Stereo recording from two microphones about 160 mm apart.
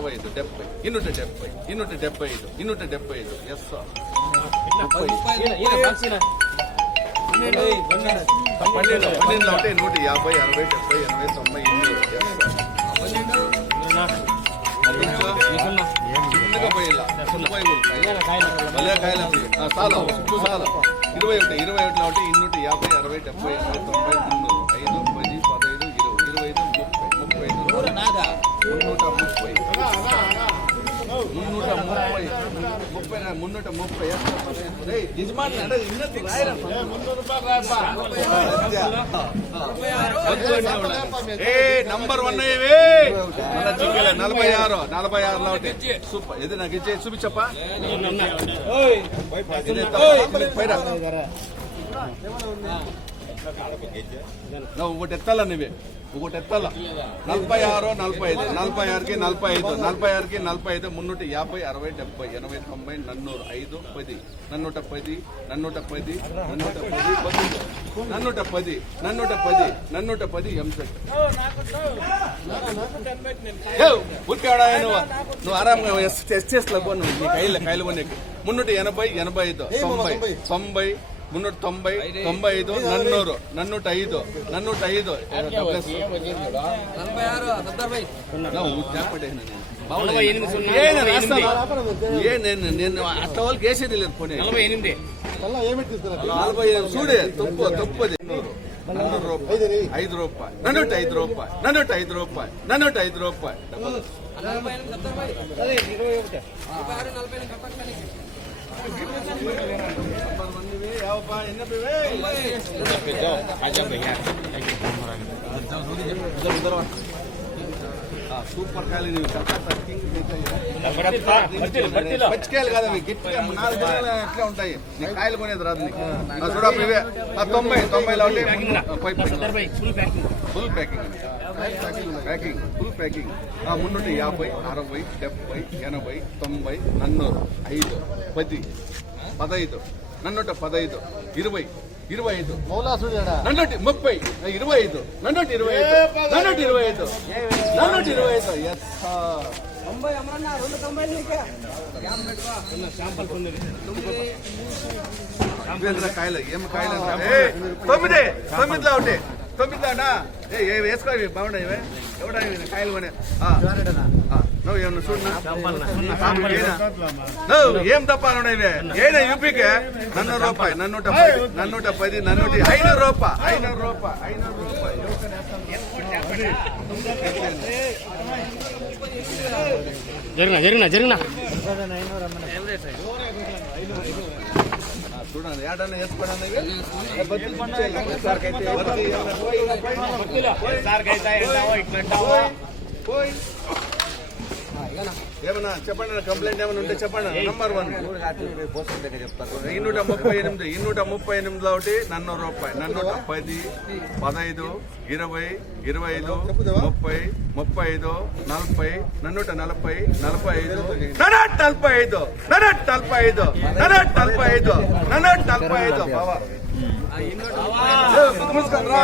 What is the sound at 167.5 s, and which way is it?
A man's voice, centre (ahead or behind).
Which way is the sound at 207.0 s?
5° right (ahead or behind).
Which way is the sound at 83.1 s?
5° right (ahead or behind).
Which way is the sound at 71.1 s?
50° left (ahead or behind).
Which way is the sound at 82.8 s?
20° right (ahead or behind).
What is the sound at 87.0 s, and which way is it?
A man's voice, centre (ahead or behind).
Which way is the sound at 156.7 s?
5° right (ahead or behind).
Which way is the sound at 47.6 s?
45° left (ahead or behind).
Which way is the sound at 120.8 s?
55° left (ahead or behind).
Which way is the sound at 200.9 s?
5° left (ahead or behind).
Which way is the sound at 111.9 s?
20° left (ahead or behind).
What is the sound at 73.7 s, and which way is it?
A man's voice, 10° right (ahead or behind).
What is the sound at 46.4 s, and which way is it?
A man's voice, 10° right (ahead or behind).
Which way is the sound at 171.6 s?
Centre (ahead or behind).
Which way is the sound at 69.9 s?
5° right (ahead or behind).